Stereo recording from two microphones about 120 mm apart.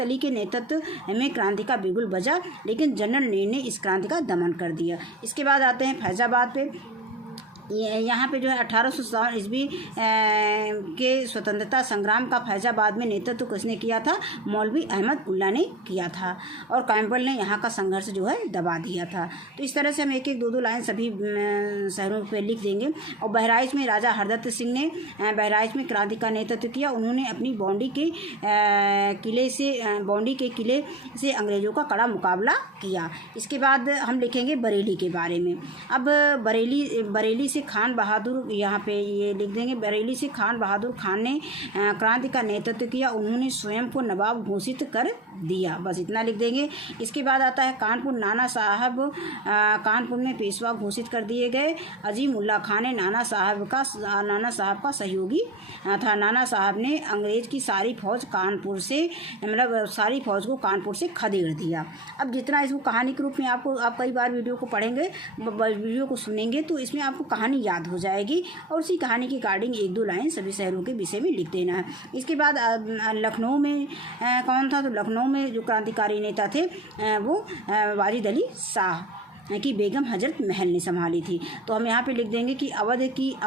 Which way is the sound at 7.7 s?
55° right (ahead or behind).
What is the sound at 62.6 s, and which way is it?
A woman's voice, 40° right (ahead or behind).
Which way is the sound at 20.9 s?
45° right (ahead or behind).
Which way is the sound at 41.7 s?
50° right (ahead or behind).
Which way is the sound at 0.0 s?
50° right (ahead or behind).